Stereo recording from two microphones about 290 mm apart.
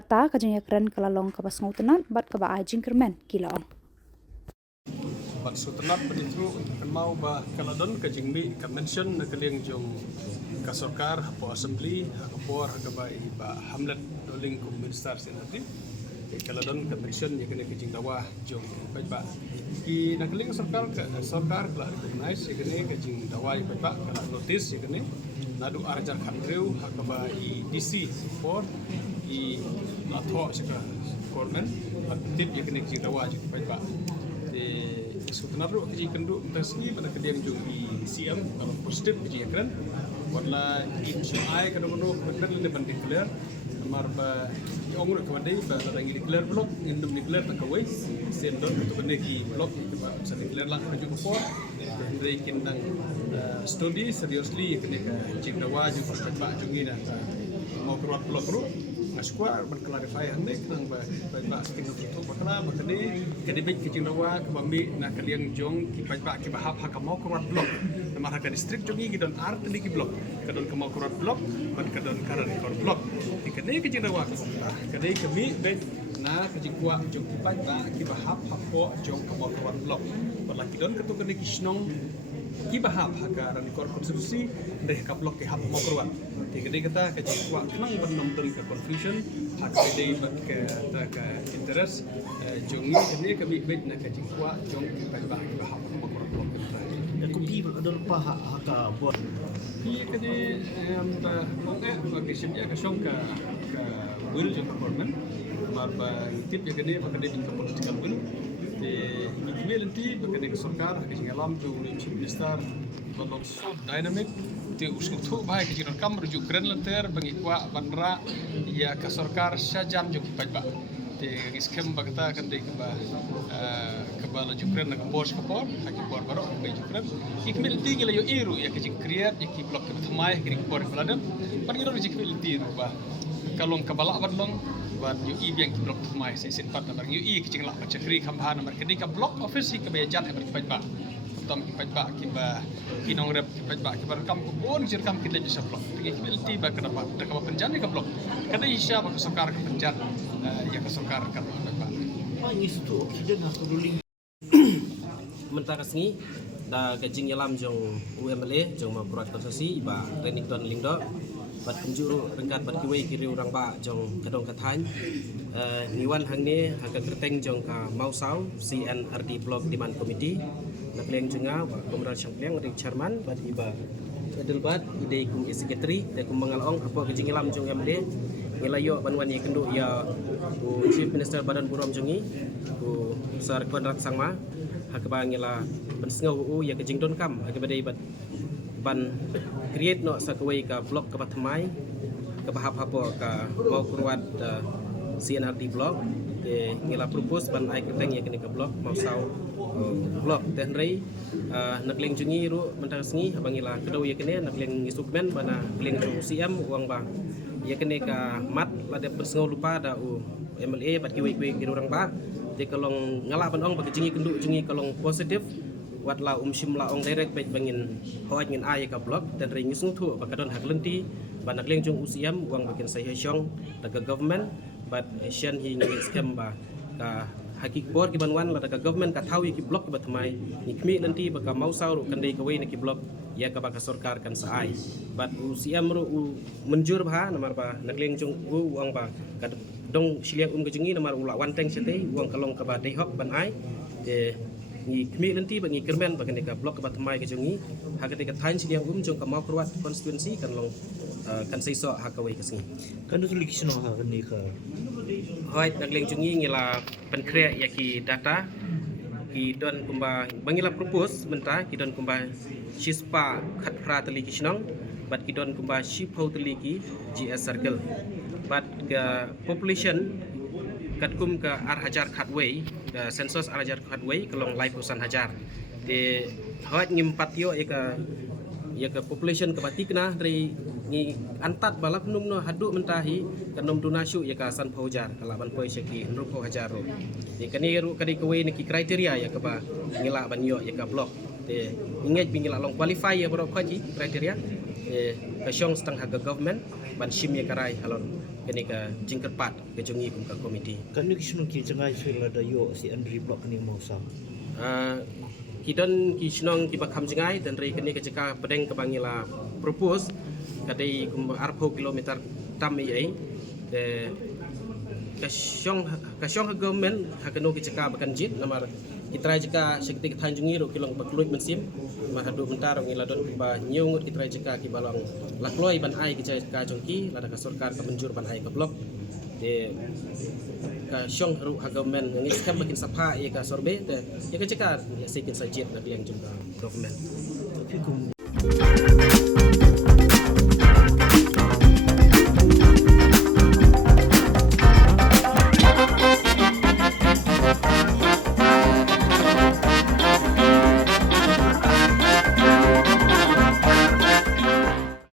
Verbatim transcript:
ta kajang keren kelalong ke pasngau tenan bat ke ba ajing kermen kilaong bat sutenat penitru mau ba kaladon kajing mi convention na kaliang jong kasokar hapo assembly hakapor hakabai ba hamlet doling kum minister senati kaladon convention ya kene kajing dawa jong bai ba ki na kaliang sarkar ka sarkar kala recognize ya kene kajing dawa ya ba kala notice ya kene nadu arjar khandreu hakabai D C for i atho sika kormen atit ya kene kajing dawa ya bai ba de sutenat ru kajing kendu tasni pada kediam jong i C M kalau positif kajing keren warna imsai kadang-kadang benar ini banding clear amar ba ongur kewadai ba rangi clear blok indum clear tak kawai sendon itu benar ki blok itu ba bisa clear lah maju ke for dari kindang study seriously kena ka cik dawa juga ba jungi dah mau keluar blok ru ngaskuar berklarify ande kenang ba ba sting itu bakala bakane kedibik cik dawa kebambi na kaliang jong ki ba ki bahap hak mau keluar blok namar hak distrik jungi gidon art ni ki blok kadon ke mau keluar blok ban kadon karan keluar blok ikane ki cik dawa kadai kami ben na kajing kuat jong ba ba ki bahap hak po jong ke mau keluar blok balaki don ketu kene kisnong ki bahap hak karan keluar konstitusi deh ka blok ke hap mau keluar jadi kita kajing kuat kenang benom dari ke confusion hak dei bak ke ta ka interest jongi ini kami bet na kajing kuat jong ba ba ki bahap mau keluar blok ya kupi ador pa hak ka buat ki kene am ta onge location ya ka song ka ka will jong government marba tip ya kene bakade bin ka political will de ni nanti bakade ka sarkar kajing alam tu minister balok so dynamic te usuk thu bai ke jiran kam rujuk keren lenter bangi kwa banra ya ka sarkar sajam jok pajba te iskem bagta kan de ba ka bala jukren na bos ka por haki por baro bai jukren ikmil ti gele yo iru ya ke jik create iki blok ke thamai ke por fladam pangi ro jik mil ti ru ba kalong ka bala badlong ban yo i biang ki blok thamai se sen pat na yo i ke jing la chakri khambha na ke ka blok office ke be jat e pajba tam ki pajba ki ba kinong rep ki pajba ki bar kam ko bon jir kam ki le jisa blok ki milti ba kana ba ta ka penjan ka blok kada isya ba ka sarkar ka penjan ya ka sarkar ka ba ma istu oksigen has ruling mentara sengi da kajing yalam jong U M L A jong ma buat konsesi ba training don lingdo bat kunjuru rengkat bat kiwei kiri orang ba jong kadong kathan niwan hang ni hak kerteng jong ka mausau C N R D block demand committee nak leng jenga ba komunal champion ring chairman bat iba adil bat ide kum secretary te kum mangalong apa kajing yalam jong M L A ngelayo banwan ye kendu ya ku chief minister badan buram jongi ku sar konrak sangma hak ba ngela bensngau u ya kajing don kam hak badai bat ban create no sakawai ka blog ka patmai ka bahap hapo ka mau kuat C N R T blog e ngila propose ban ai keteng ya kini ka blog mau sau blog ten rei nakleng jungi ru mentas ngi abang ngila kedau ya kini nakleng instrumen bana kleng ju C M uang bang ya kini ka mat lade persengau lupa da u M L A bat kiwi kiwi kiri orang ba te kalong ngala ban ong bagi jungi kendu jungi kalong positif wat la um sim la ong direct baik bangin hoaj ngin ai ka blog ten rei ngisung thu bakadon hak lenti ban nakleng jung U C M uang bagian saya hyong daga government but Asian hi ngi scam ba ka hakik bor ki banwan la daga government ka thawi ki blog ba thamai ni khmi lenti ba ka mau sau ru kandai ka wei na ki blog ya ka ba ka sarkar kan saai but U C M ru menjur ba namar ba nakleng jung u uang ba ka dong siliang um ka jungi namar ula wanteng sete uang kalong ka ba dei hok ban ai de ni khmi lenti ba ngi kermen ba kandai ka blog ka ba thamai ka jungi ha ka ka thain siliang um jung ka mau kruat constituency kan long kan sei so ha ka wei ka singi kan du election ha kan ni ka hoi nakleng jungi ngila penkrea ya ki data ki don kumba bangila propose menta ki don kumba shispa khat phra tali ki snong but ki don kumba shipho tali ki G S circle but ka population kat kum ka ar hajar khat wei ka census ar hajar khat wei kalong live usan hajar de hoi ngimpat yo ya ka ya ka population ka batikna dari ni antat balap num no haduk mentahi kanom dunasyu ya ka san phojar kalaban poi seki nrupo hajaro de kani ru kadi kowe ni kriteria ya ka ba ngila ban yo ya ka blok de ingej bingila long qualify ya bro khaji kriteria e ka syong stang haga government ban sim ya karai halon kani ka jingkerpat ke jungi kum ka komiti kan ni kisno ki jangai sila da yo si andri blok ni mo sa ah kidon ki snong ki bakham jangai dan rei kani ka jaka pedeng ka bangila propose kadai kum arpo kilometer tam ai de kasyong kasyong government hakano ki jaka bakan jit namar kitrai jaka sekti ka thanjungi ro kilong bakluit mensim mahadu mentar ngila don ba nyungut kitrai jaka ki balong lakloi ban ai ki jaka jongki lada ka sarkar ka menjur ban ai ka blok de ka syong ru government ngi skam bakin sapa ya ka sorbe de ya ka jaka ya sekin sajit na biang jumpa government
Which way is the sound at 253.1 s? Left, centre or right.
Left.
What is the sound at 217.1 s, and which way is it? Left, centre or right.
A man's voice, centre.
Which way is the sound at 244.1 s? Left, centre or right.
Centre.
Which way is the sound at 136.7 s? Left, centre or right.
Centre.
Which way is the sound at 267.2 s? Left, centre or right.
Centre.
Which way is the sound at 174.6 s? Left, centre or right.
Centre.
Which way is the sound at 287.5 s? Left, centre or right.
Centre.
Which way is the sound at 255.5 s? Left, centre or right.
Centre.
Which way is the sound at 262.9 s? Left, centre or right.
Centre.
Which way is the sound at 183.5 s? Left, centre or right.
Centre.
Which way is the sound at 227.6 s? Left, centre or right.
Centre.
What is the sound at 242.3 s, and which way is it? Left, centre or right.
Speech, centre.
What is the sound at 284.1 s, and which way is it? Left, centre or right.
Speech, centre.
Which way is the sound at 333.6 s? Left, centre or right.
Centre.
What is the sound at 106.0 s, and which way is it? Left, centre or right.
Speech, centre.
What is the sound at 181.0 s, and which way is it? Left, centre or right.
Speech, centre.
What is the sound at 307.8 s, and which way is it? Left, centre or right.
A man's voice, centre.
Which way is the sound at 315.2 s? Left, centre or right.
Centre.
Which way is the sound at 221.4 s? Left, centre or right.
Centre.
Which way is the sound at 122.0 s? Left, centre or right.
Centre.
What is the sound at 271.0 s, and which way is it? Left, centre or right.
A man's voice, centre.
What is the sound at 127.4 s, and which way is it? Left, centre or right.
Speech, centre.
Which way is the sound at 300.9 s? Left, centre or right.
Left.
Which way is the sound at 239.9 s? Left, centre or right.
Centre.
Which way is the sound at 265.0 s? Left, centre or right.
Centre.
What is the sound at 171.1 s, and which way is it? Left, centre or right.
Speech, centre.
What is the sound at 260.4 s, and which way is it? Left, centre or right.
A man's voice, centre.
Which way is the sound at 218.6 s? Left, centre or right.
Centre.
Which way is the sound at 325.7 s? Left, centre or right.
Centre.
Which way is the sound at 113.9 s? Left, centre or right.
Centre.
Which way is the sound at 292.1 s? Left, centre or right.
Centre.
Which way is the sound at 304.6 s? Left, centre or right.
Centre.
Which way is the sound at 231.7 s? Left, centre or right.
Centre.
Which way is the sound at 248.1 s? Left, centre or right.
Centre.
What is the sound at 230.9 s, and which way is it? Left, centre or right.
A man's voice, left.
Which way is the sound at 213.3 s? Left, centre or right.
Centre.